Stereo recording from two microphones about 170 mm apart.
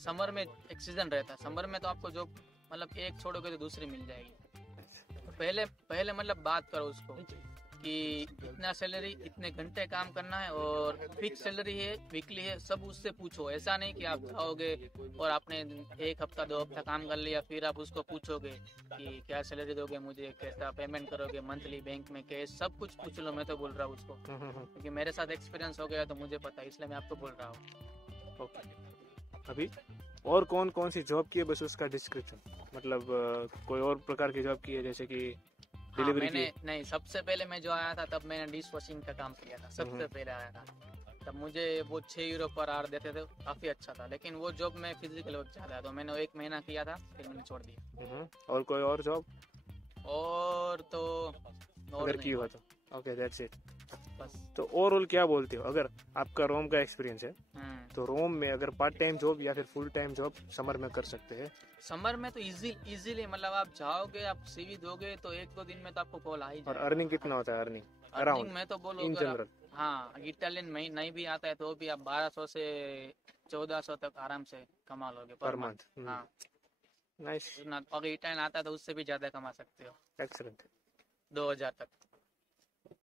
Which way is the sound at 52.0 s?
15° left (ahead or behind).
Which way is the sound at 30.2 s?
15° left (ahead or behind).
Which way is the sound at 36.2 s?
Centre (ahead or behind).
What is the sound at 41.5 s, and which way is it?
Speech, centre (ahead or behind).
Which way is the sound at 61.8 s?
Centre (ahead or behind).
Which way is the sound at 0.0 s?
Centre (ahead or behind).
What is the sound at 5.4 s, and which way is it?
Speech, centre (ahead or behind).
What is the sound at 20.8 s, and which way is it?
A man's voice, centre (ahead or behind).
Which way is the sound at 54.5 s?
15° left (ahead or behind).